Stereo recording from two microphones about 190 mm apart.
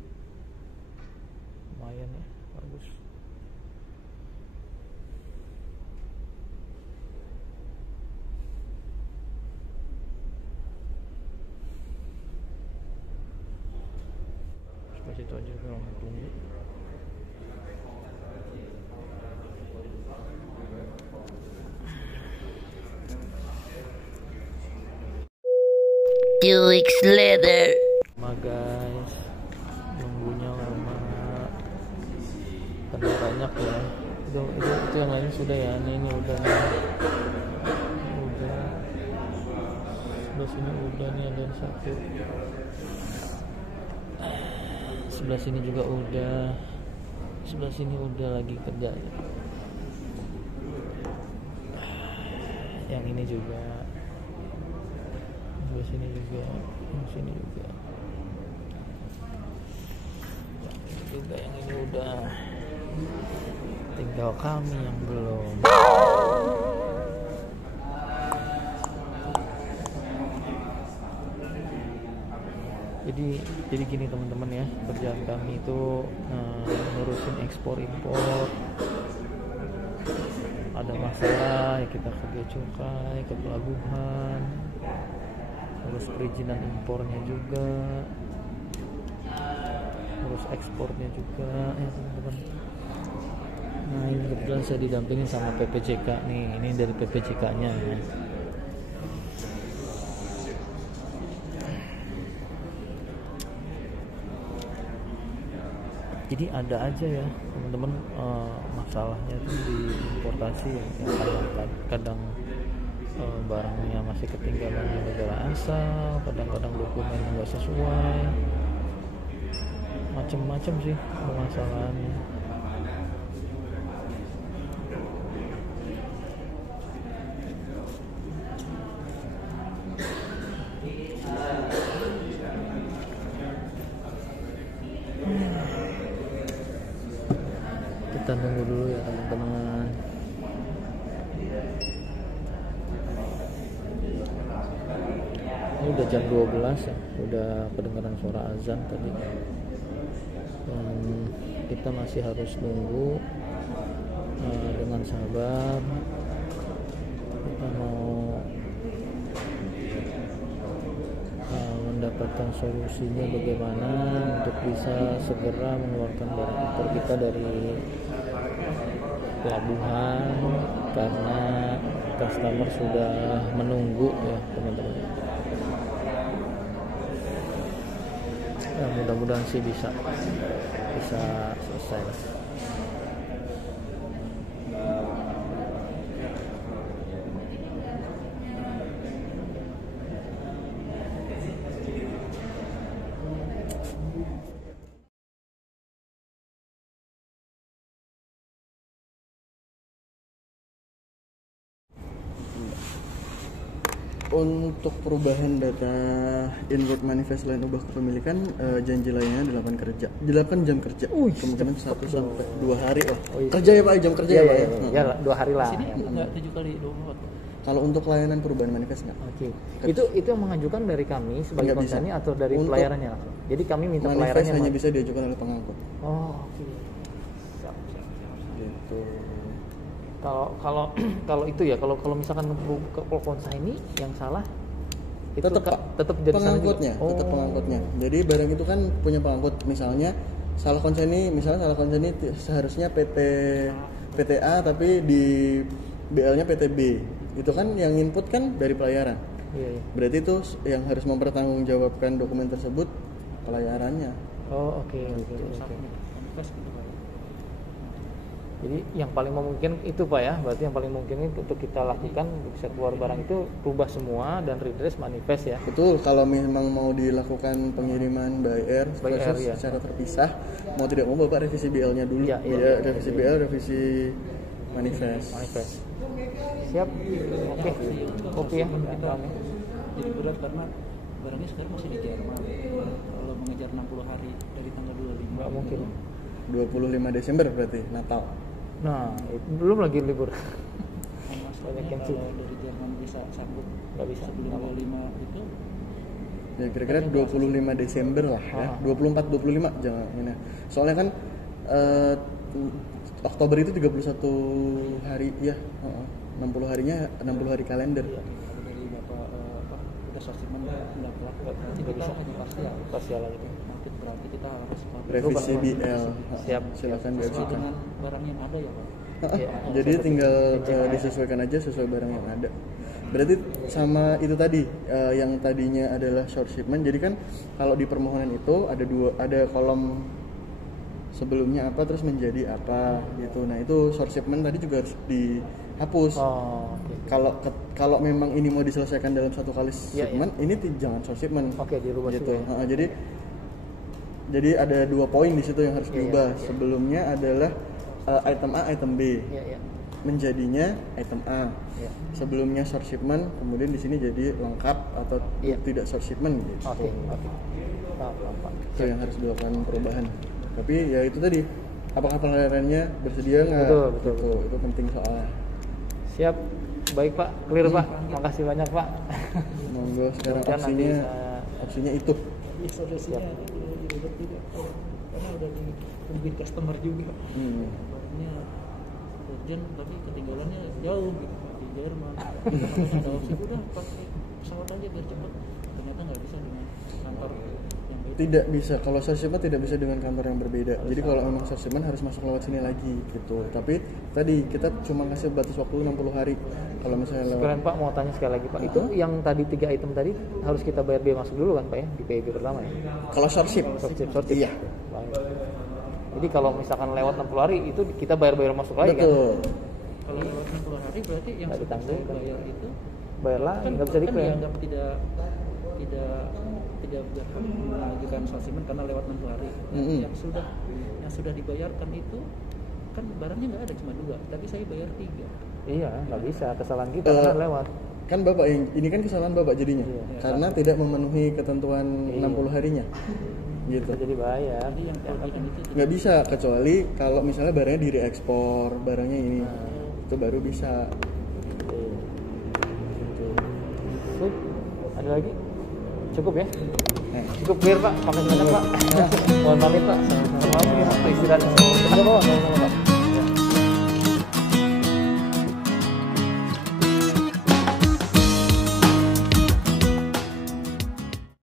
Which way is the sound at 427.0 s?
55° left (ahead or behind).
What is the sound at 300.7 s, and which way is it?
A man's voice, 50° left (ahead or behind).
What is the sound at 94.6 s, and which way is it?
Speech, 25° right (ahead or behind).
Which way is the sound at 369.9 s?
55° left (ahead or behind).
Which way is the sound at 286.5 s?
55° left (ahead or behind).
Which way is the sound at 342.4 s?
50° left (ahead or behind).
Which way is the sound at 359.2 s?
55° left (ahead or behind).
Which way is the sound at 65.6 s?
Centre (ahead or behind).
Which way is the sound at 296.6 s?
55° left (ahead or behind).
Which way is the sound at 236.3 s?
55° left (ahead or behind).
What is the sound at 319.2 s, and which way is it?
A man's voice, 55° left (ahead or behind).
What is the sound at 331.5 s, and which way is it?
A man's voice, 55° left (ahead or behind).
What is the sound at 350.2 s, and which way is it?
Speech, 50° left (ahead or behind).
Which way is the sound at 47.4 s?
35° right (ahead or behind).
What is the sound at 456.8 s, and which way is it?
Music, centre (ahead or behind).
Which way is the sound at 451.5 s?
Centre (ahead or behind).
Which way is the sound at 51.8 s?
30° left (ahead or behind).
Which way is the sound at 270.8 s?
55° left (ahead or behind).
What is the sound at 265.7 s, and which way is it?
A man's voice, 60° left (ahead or behind).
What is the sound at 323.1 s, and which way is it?
A man's voice, 55° left (ahead or behind).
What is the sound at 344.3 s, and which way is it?
A man's voice, 40° left (ahead or behind).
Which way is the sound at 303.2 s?
55° left (ahead or behind).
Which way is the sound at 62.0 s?
25° left (ahead or behind).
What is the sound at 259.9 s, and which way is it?
Speech, 10° right (ahead or behind).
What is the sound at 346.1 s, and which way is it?
Speech, 55° left (ahead or behind).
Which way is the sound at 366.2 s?
Centre (ahead or behind).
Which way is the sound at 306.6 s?
50° left (ahead or behind).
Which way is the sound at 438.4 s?
50° left (ahead or behind).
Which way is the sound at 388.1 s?
55° left (ahead or behind).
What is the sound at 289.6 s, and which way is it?
Speech, 5° right (ahead or behind).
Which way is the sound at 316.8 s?
45° left (ahead or behind).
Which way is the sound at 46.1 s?
30° right (ahead or behind).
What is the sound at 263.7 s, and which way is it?
Speech, 5° right (ahead or behind).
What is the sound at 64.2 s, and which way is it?
Speech, centre (ahead or behind).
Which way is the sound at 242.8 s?
35° left (ahead or behind).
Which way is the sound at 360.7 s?
50° left (ahead or behind).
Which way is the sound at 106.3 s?
10° right (ahead or behind).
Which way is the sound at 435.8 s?
50° left (ahead or behind).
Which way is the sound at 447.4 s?
Centre (ahead or behind).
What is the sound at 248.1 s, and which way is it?
A man's voice, 55° left (ahead or behind).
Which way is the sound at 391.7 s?
55° left (ahead or behind).